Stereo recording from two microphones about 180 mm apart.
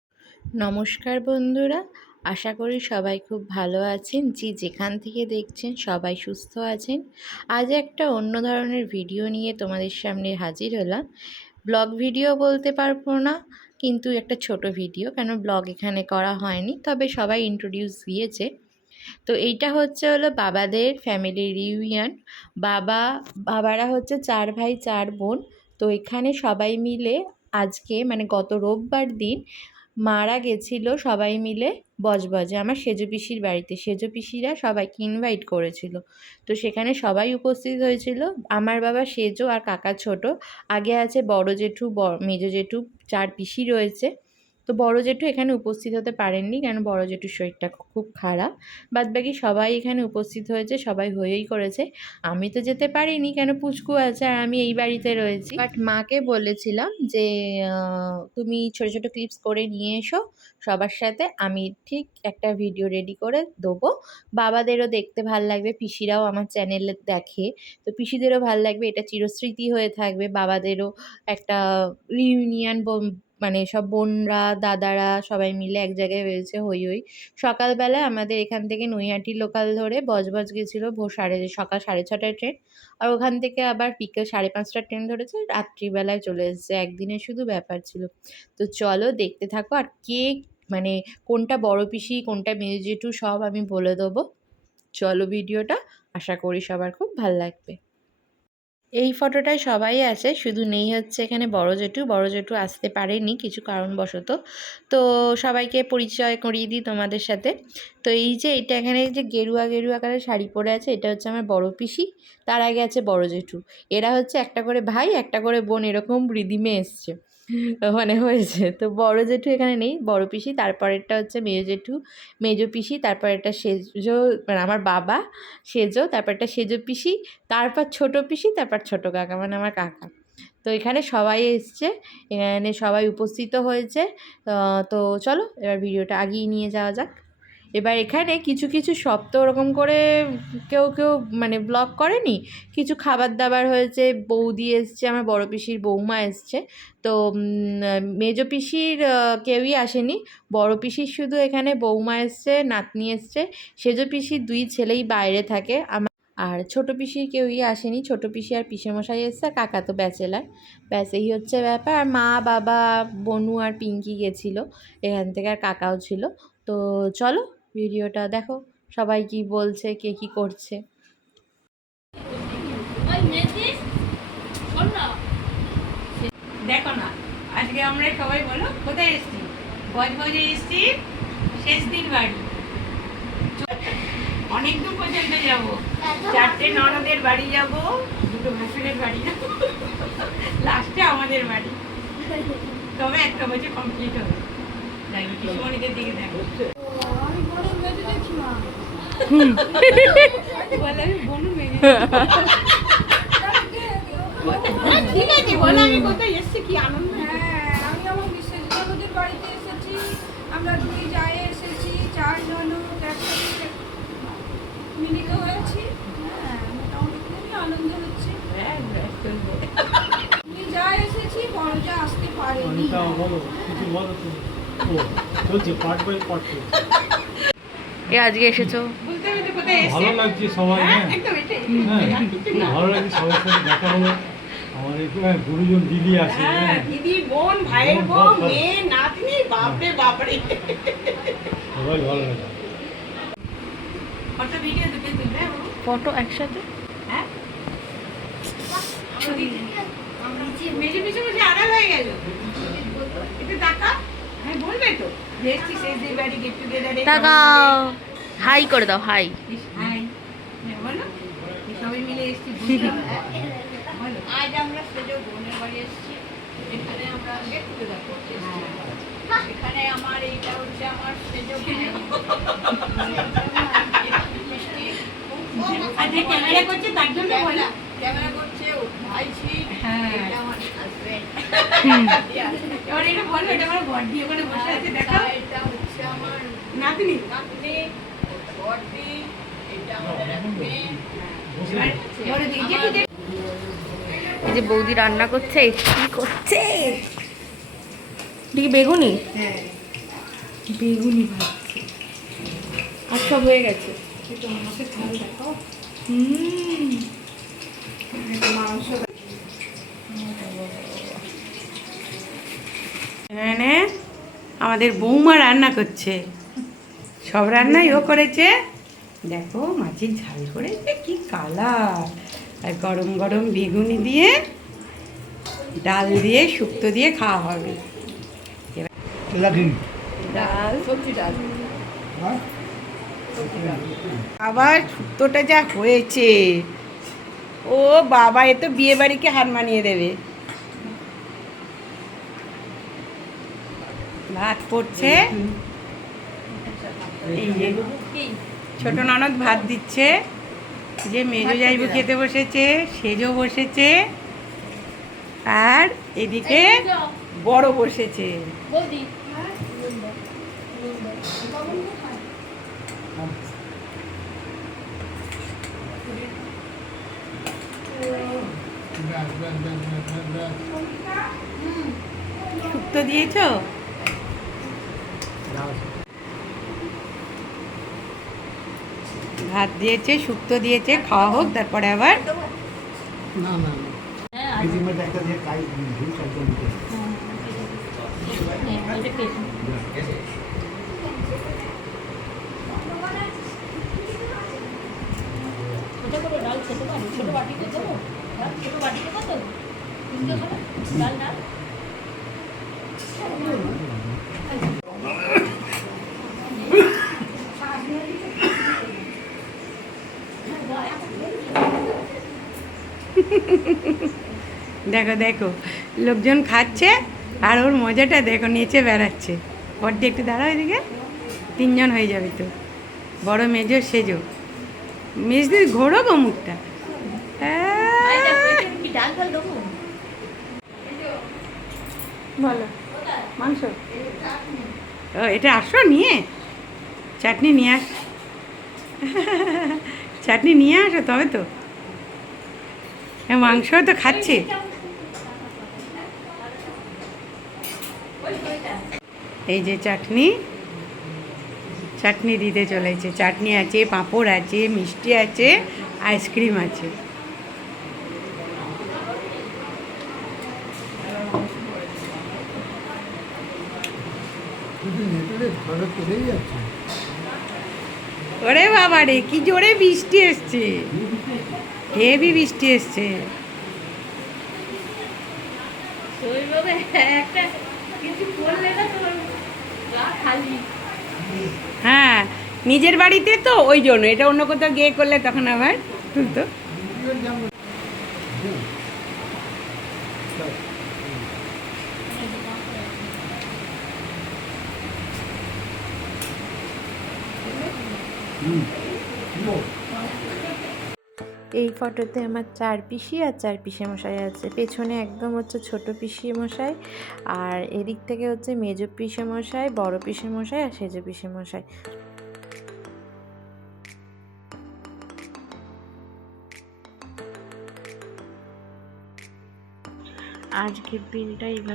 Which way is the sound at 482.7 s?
Centre (ahead or behind).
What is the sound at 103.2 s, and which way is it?
Speech, 20° left (ahead or behind).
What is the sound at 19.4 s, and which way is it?
Speech, 25° left (ahead or behind).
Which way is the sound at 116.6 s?
30° left (ahead or behind).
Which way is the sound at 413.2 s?
Centre (ahead or behind).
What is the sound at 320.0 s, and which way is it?
Speech, 10° left (ahead or behind).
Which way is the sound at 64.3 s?
35° left (ahead or behind).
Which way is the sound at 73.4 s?
30° left (ahead or behind).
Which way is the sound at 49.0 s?
30° left (ahead or behind).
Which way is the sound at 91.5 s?
40° left (ahead or behind).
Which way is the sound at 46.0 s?
35° left (ahead or behind).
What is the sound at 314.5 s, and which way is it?
A woman's voice, centre (ahead or behind).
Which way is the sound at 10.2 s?
25° left (ahead or behind).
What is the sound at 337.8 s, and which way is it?
A woman's voice, 5° left (ahead or behind).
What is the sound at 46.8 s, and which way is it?
Speech, 50° left (ahead or behind).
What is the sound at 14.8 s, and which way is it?
Speech, 25° left (ahead or behind).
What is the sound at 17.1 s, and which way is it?
Speech, 30° left (ahead or behind).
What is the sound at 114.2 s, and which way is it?
A woman's voice, 60° left (ahead or behind).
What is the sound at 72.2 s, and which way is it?
Speech, 45° left (ahead or behind).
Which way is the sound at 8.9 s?
25° left (ahead or behind).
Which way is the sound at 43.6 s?
35° left (ahead or behind).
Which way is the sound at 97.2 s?
30° left (ahead or behind).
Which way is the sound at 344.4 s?
10° left (ahead or behind).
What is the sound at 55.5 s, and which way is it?
A woman's voice, 20° right (ahead or behind).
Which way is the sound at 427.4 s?
Centre (ahead or behind).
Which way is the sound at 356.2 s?
Centre (ahead or behind).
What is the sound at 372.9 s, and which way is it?
Speech, 10° left (ahead or behind).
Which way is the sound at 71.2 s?
35° left (ahead or behind).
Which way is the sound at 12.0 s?
25° left (ahead or behind).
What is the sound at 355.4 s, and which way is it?
Vehicle, 15° right (ahead or behind).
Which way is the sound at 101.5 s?
15° right (ahead or behind).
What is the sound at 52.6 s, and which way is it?
Speech, 35° left (ahead or behind).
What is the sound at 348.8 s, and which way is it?
A woman's voice, centre (ahead or behind).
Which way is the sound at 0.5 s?
10° right (ahead or behind).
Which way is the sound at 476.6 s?
50° left (ahead or behind).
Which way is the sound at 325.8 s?
Centre (ahead or behind).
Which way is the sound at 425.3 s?
Centre (ahead or behind).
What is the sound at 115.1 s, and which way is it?
Speech, 30° left (ahead or behind).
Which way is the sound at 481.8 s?
5° right (ahead or behind).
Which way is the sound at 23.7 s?
30° left (ahead or behind).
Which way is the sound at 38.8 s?
35° left (ahead or behind).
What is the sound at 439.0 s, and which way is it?
Speech, centre (ahead or behind).